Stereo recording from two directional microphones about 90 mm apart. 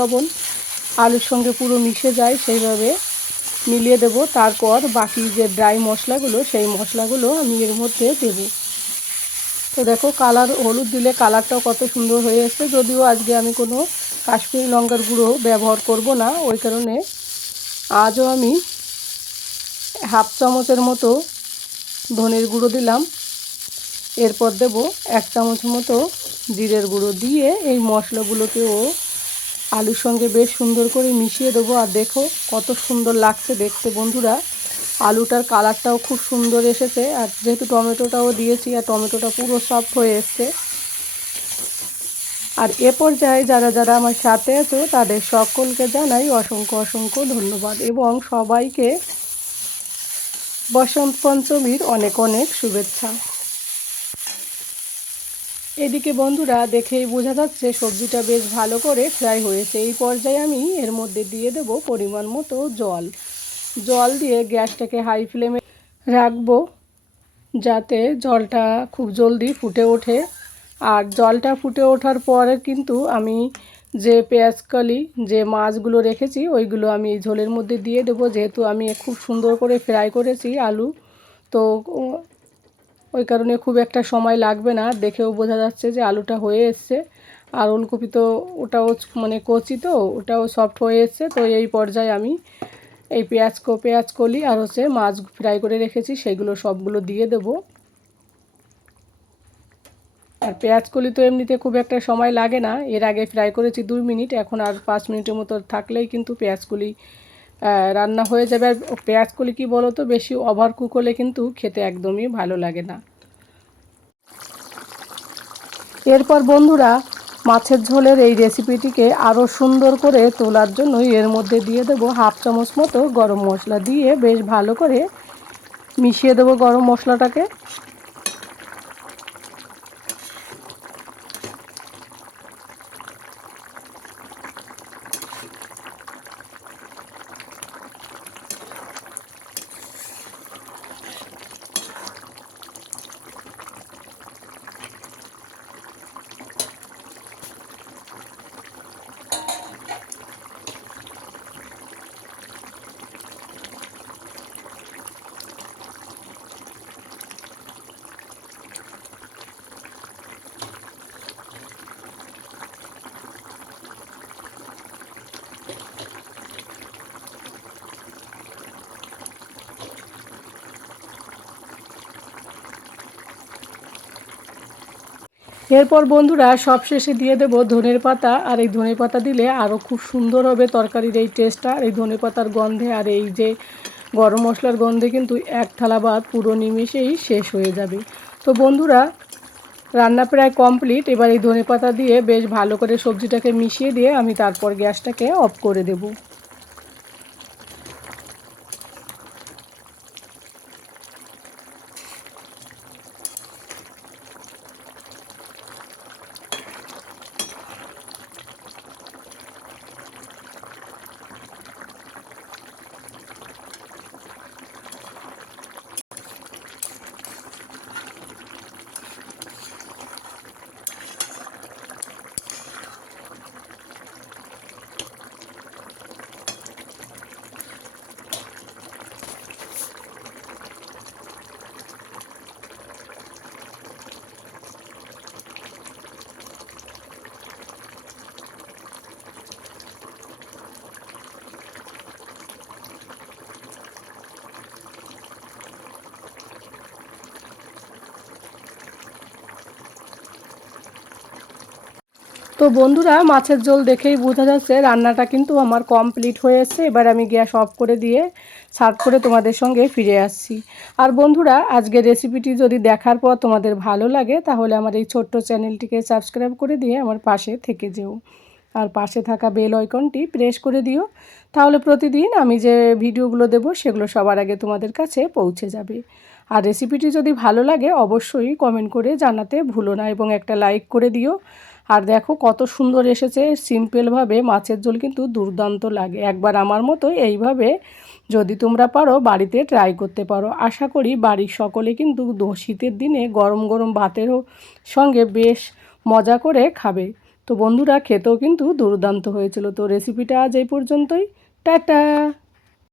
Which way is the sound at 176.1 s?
10° left (ahead or behind).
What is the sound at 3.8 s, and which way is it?
Speech, 20° left (ahead or behind).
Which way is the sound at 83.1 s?
20° left (ahead or behind).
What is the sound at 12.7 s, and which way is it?
Speech, 5° right (ahead or behind).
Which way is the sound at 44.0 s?
5° right (ahead or behind).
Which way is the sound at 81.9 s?
5° left (ahead or behind).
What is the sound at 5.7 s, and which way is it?
Speech, centre (ahead or behind).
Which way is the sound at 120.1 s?
25° left (ahead or behind).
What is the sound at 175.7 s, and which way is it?
Speech, 30° left (ahead or behind).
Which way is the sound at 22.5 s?
15° right (ahead or behind).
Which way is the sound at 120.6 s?
10° left (ahead or behind).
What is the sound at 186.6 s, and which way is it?
Speech, 15° left (ahead or behind).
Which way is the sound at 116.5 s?
10° left (ahead or behind).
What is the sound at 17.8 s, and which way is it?
Speech, 5° right (ahead or behind).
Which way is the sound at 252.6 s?
5° left (ahead or behind).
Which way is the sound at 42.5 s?
10° left (ahead or behind).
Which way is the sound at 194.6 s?
30° left (ahead or behind).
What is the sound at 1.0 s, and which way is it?
Speech, 15° left (ahead or behind).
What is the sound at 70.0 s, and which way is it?
Speech, 10° left (ahead or behind).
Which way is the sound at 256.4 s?
25° left (ahead or behind).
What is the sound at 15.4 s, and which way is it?
Speech, 5° right (ahead or behind).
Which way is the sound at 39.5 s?
10° right (ahead or behind).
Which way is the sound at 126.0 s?
20° left (ahead or behind).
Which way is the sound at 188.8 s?
25° left (ahead or behind).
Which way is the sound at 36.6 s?
5° right (ahead or behind).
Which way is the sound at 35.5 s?
5° right (ahead or behind).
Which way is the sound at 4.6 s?
Centre (ahead or behind).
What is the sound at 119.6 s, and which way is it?
Speech, 5° left (ahead or behind).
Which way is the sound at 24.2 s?
5° right (ahead or behind).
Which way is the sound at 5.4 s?
15° left (ahead or behind).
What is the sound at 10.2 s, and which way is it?
Speech, centre (ahead or behind).